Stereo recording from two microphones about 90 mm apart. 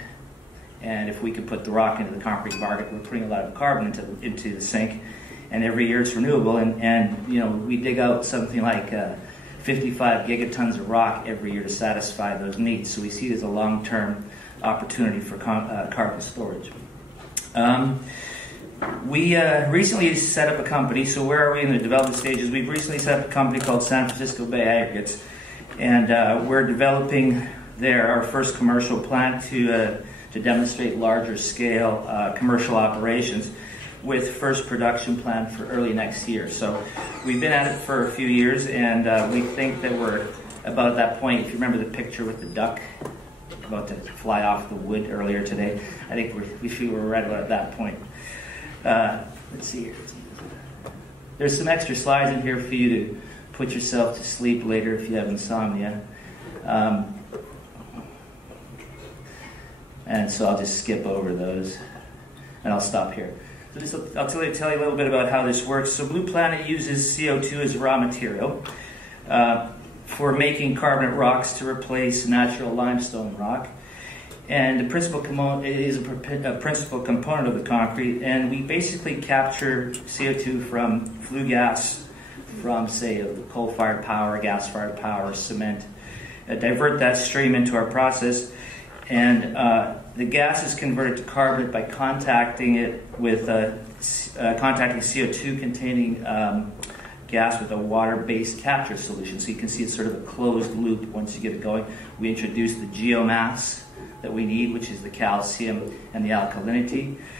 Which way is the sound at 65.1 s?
15° left (ahead or behind).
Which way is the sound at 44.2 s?
25° left (ahead or behind).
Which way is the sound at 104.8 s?
15° left (ahead or behind).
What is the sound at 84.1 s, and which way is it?
Speech, 10° left (ahead or behind).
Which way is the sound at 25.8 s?
15° left (ahead or behind).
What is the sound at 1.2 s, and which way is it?
A man's voice, 10° left (ahead or behind).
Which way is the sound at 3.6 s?
15° left (ahead or behind).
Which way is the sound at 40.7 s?
15° left (ahead or behind).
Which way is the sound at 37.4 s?
15° left (ahead or behind).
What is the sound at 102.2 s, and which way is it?
Speech, 15° left (ahead or behind).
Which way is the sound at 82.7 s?
15° left (ahead or behind).